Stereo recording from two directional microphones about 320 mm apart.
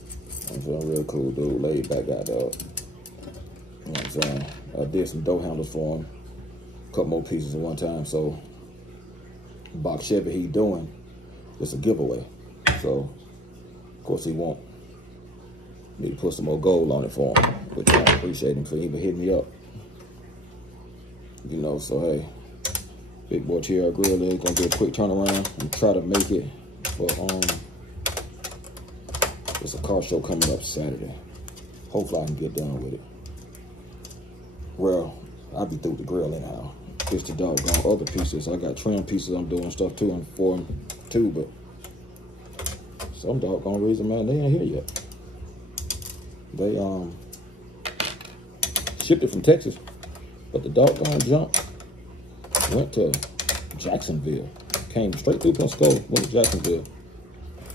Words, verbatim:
I'm feeling real cool, dude. Laid back guy, dog. You know what I'm saying? I did some door handles for him. A couple more pieces at one time. So, box Chevy he doing, it's a giveaway. So, of course, he won't me to put some more gold on it for him. Which I appreciate him for even hitting me up. You know, so hey, Big Boy T R Grill is gonna do a quick turnaround and try to make it for um. There's a car show coming up Saturday. Hopefully I can get done with it. Well, I'll be through the grill anyhow. It's the doggone other pieces. I got trim pieces I'm doing stuff too and for them too, but some doggone reason, man, they ain't here yet. They um shipped it from Texas, but the doggone junk went to Jacksonville. Came straight through Pensacola, went to Jacksonville.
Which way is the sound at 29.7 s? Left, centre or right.
Centre.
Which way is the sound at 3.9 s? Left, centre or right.
Centre.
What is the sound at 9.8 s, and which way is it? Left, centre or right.
Speech, centre.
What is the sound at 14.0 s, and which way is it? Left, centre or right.
Speech, centre.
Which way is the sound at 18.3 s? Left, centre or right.
Centre.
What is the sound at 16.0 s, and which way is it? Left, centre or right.
Speech, centre.